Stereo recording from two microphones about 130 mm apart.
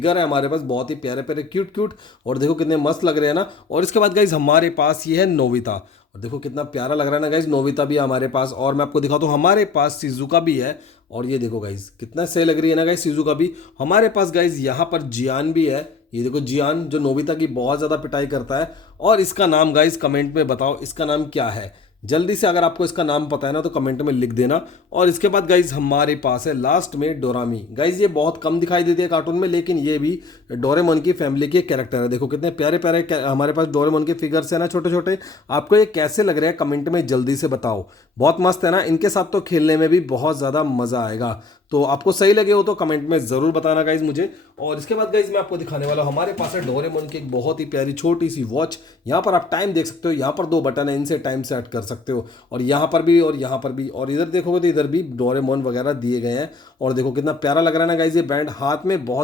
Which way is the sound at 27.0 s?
50° left (ahead or behind).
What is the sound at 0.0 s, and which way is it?
Speech, 40° left (ahead or behind).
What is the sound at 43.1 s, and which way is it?
Speech, 50° left (ahead or behind).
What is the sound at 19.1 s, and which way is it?
Speech, 50° left (ahead or behind).